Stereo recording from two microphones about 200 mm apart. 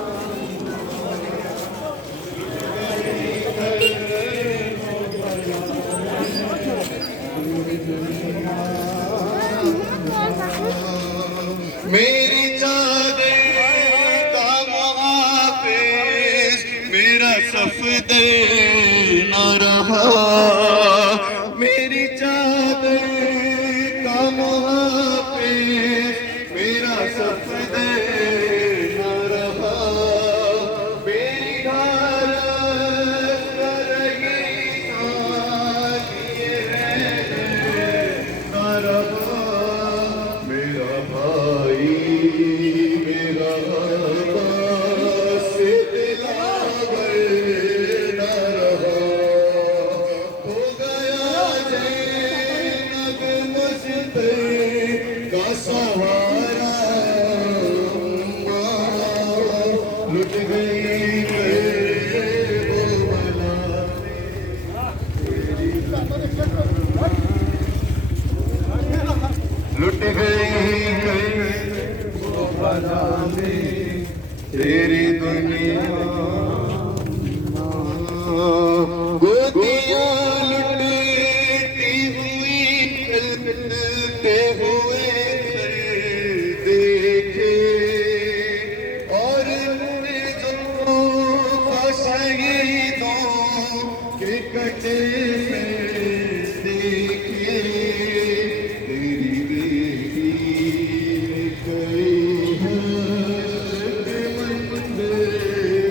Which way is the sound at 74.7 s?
5° right (ahead or behind).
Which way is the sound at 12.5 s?
40° right (ahead or behind).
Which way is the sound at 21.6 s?
35° left (ahead or behind).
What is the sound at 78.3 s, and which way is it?
Music, 25° right (ahead or behind).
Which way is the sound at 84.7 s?
40° right (ahead or behind).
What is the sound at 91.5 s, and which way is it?
Music, 50° right (ahead or behind).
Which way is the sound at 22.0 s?
50° left (ahead or behind).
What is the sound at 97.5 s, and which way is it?
Music, 40° right (ahead or behind).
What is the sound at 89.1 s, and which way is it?
Music, 50° right (ahead or behind).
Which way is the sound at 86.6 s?
45° right (ahead or behind).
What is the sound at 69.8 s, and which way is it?
Vehicle, 10° right (ahead or behind).